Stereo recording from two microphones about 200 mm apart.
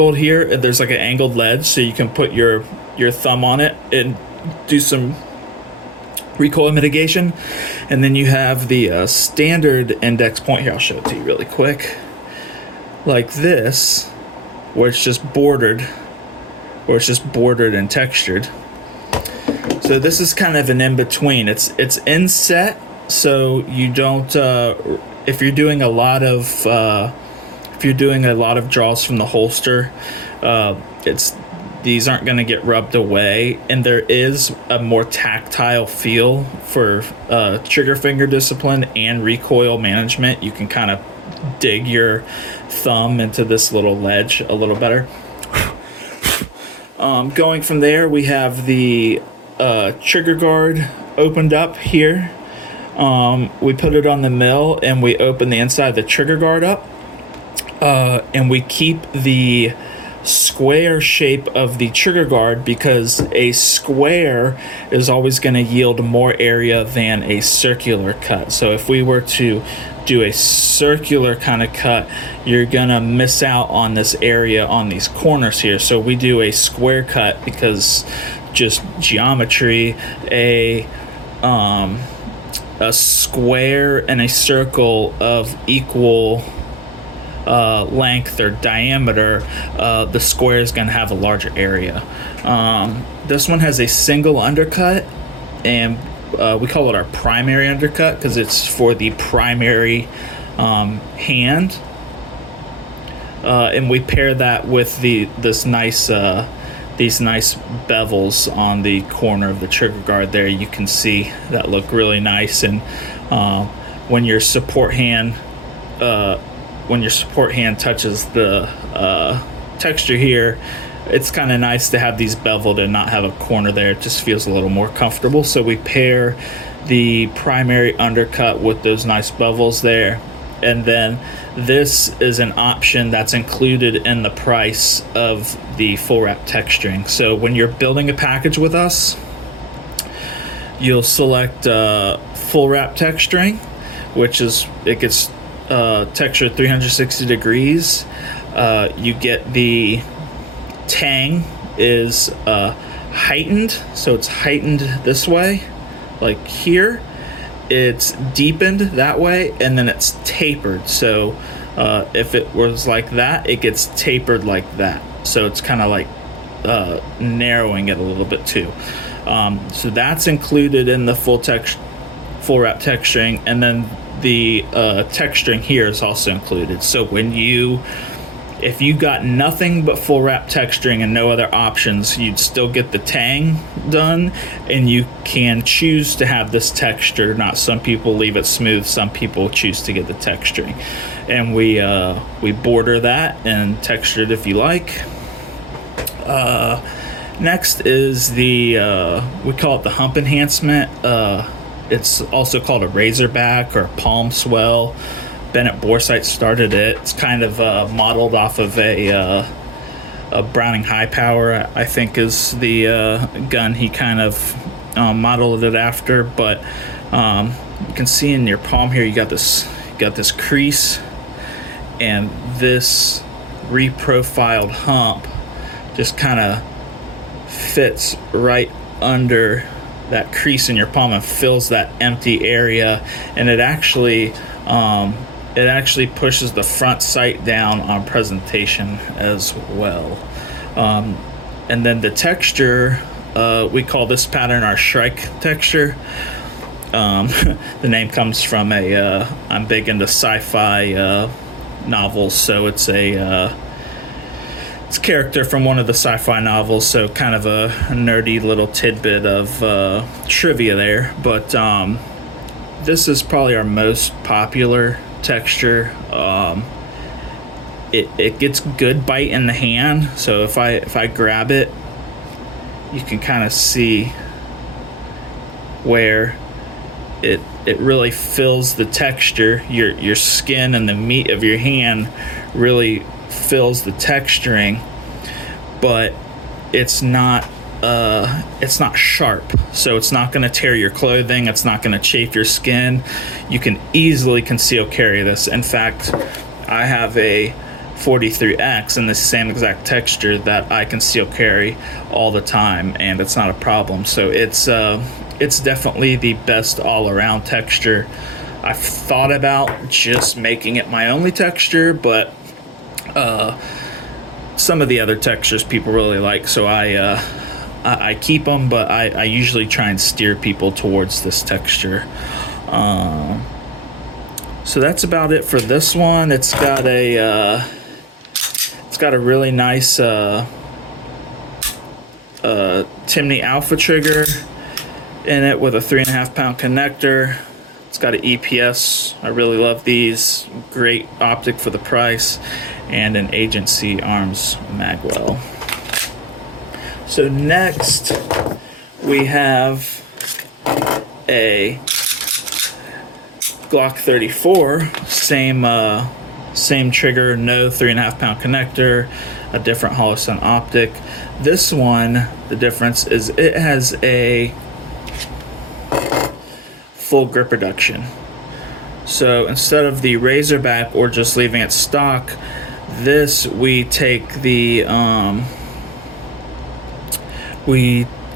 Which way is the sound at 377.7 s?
50° right (ahead or behind).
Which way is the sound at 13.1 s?
50° right (ahead or behind).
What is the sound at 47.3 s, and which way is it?
Speech, 45° right (ahead or behind).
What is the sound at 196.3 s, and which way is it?
Speech, 50° right (ahead or behind).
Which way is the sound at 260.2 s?
55° right (ahead or behind).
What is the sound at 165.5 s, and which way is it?
Speech, 50° right (ahead or behind).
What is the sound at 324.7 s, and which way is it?
Speech, 50° right (ahead or behind).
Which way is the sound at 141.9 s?
50° right (ahead or behind).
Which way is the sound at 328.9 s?
50° right (ahead or behind).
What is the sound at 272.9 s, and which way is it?
Speech, 50° right (ahead or behind).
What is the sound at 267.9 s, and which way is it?
Speech, 50° right (ahead or behind).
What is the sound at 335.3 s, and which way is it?
Speech, 50° right (ahead or behind).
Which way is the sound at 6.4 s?
45° right (ahead or behind).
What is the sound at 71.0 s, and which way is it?
Speech, 45° right (ahead or behind).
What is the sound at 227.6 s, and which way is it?
Speech, 50° right (ahead or behind).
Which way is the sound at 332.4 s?
50° right (ahead or behind).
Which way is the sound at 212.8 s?
50° right (ahead or behind).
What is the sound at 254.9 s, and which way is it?
Speech, 50° right (ahead or behind).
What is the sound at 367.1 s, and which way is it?
Speech, 50° right (ahead or behind).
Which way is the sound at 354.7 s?
50° right (ahead or behind).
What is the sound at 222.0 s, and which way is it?
Speech, 50° right (ahead or behind).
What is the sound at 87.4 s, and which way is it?
Speech, 45° right (ahead or behind).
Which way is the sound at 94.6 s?
45° right (ahead or behind).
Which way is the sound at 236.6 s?
50° right (ahead or behind).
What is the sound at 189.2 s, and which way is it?
Speech, 45° right (ahead or behind).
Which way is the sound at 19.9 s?
50° right (ahead or behind).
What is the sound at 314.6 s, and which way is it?
Speech, 55° right (ahead or behind).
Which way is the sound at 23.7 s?
50° right (ahead or behind).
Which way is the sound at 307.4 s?
50° right (ahead or behind).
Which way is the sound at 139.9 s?
45° right (ahead or behind).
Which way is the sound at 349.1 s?
45° right (ahead or behind).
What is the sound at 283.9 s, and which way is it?
Speech, 50° right (ahead or behind).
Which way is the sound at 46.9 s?
50° right (ahead or behind).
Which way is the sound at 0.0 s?
45° right (ahead or behind).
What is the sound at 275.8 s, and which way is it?
Speech, 50° right (ahead or behind).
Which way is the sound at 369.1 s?
55° right (ahead or behind).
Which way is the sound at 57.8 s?
45° right (ahead or behind).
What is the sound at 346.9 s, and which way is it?
Speech, 45° right (ahead or behind).